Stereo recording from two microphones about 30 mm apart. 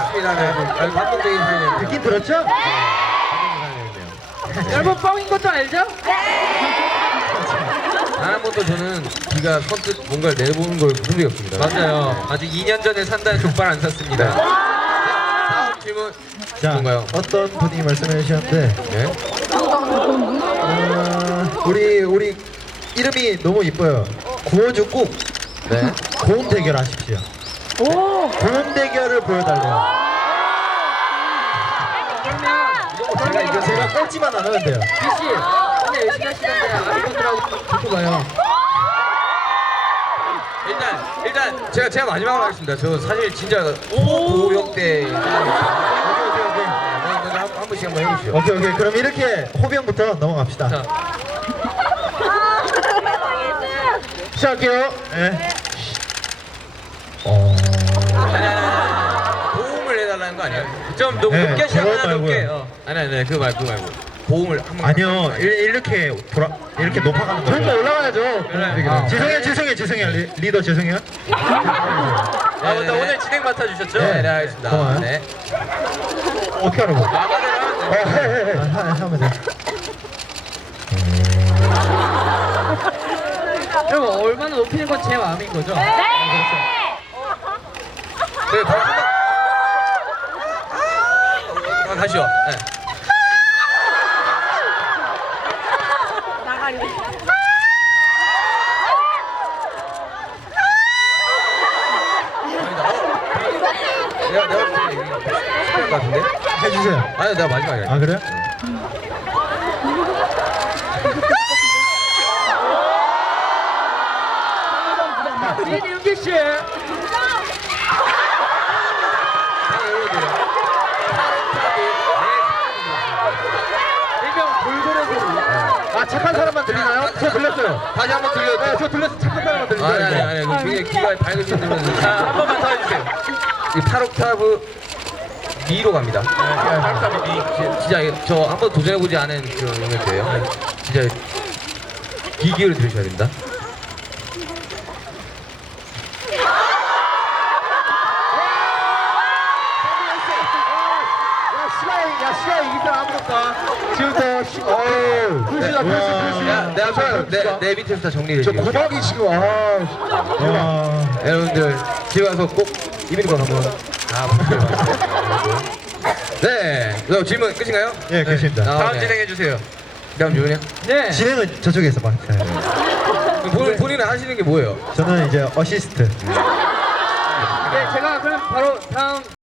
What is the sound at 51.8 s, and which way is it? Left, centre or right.
Chicken, centre.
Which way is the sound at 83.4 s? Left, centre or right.
Right.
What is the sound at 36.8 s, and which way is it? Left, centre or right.
Speech, right.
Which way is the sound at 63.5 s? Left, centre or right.
Right.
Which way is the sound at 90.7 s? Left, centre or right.
Centre.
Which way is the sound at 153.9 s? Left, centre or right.
Centre.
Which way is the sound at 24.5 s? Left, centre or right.
Centre.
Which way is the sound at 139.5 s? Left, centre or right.
Right.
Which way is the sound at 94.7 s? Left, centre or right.
Right.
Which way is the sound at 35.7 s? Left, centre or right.
Left.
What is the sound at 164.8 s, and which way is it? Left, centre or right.
Speech, left.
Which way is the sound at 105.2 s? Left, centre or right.
Centre.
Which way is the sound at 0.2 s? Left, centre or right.
Centre.